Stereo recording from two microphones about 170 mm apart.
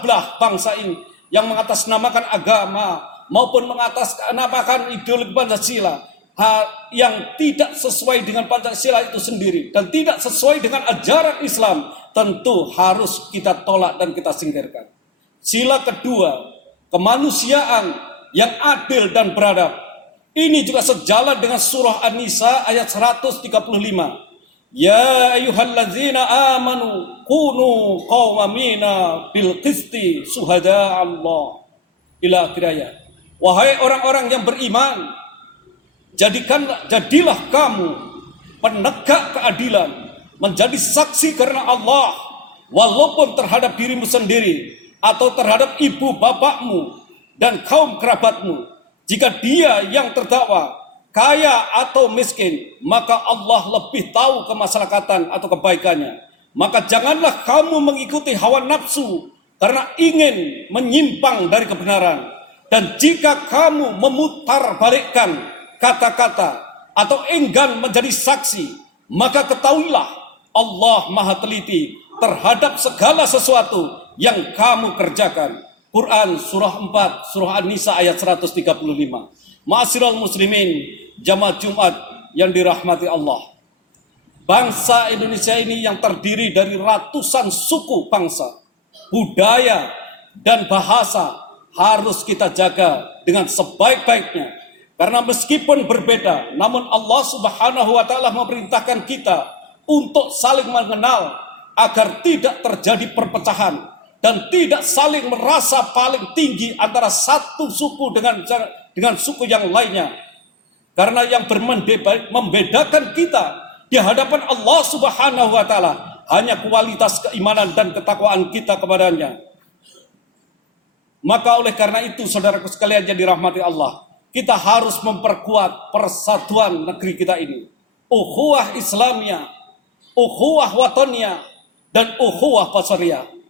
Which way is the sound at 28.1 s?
40° left (ahead or behind).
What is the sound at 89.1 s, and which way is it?
A man's voice, 45° left (ahead or behind).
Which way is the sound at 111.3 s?
40° left (ahead or behind).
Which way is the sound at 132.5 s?
45° left (ahead or behind).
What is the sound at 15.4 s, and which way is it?
A man's voice, 40° left (ahead or behind).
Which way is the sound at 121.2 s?
45° left (ahead or behind).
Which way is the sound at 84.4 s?
45° left (ahead or behind).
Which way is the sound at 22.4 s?
40° left (ahead or behind).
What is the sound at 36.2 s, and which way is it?
A man's voice, 45° left (ahead or behind).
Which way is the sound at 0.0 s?
45° left (ahead or behind).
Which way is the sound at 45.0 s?
45° left (ahead or behind).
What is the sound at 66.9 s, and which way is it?
A man's voice, 45° left (ahead or behind).